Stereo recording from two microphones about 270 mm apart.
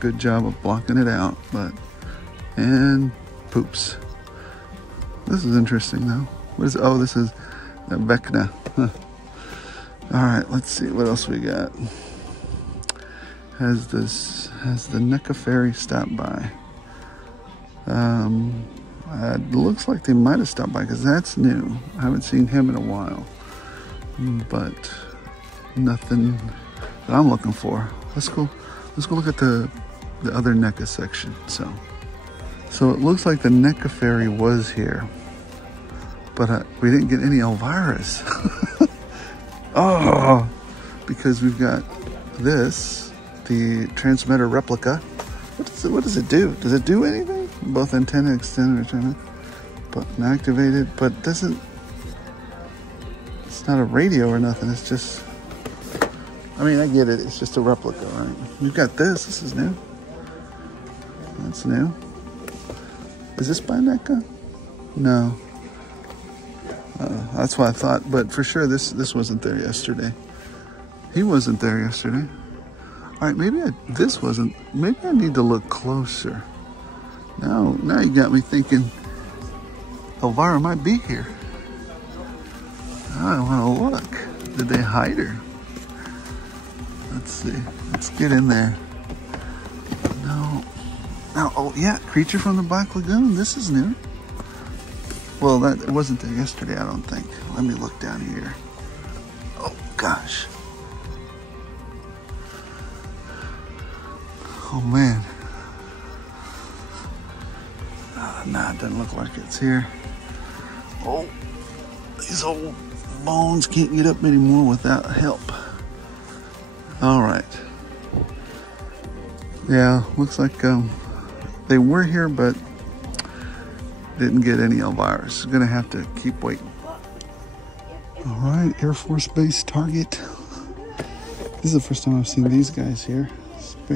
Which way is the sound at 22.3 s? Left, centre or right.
Centre.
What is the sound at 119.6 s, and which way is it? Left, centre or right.
Speech, centre.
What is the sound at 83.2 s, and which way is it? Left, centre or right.
Speech, centre.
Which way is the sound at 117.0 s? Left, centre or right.
Centre.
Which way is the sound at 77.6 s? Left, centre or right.
Centre.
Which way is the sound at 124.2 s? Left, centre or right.
Centre.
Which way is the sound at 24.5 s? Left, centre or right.
Centre.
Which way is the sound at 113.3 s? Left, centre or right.
Right.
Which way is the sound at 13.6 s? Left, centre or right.
Centre.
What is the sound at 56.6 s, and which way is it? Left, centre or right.
Speech, right.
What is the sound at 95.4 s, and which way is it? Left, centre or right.
Speech, centre.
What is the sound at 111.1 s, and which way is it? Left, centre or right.
Speech, centre.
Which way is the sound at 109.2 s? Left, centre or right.
Centre.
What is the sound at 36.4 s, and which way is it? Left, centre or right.
Speech, centre.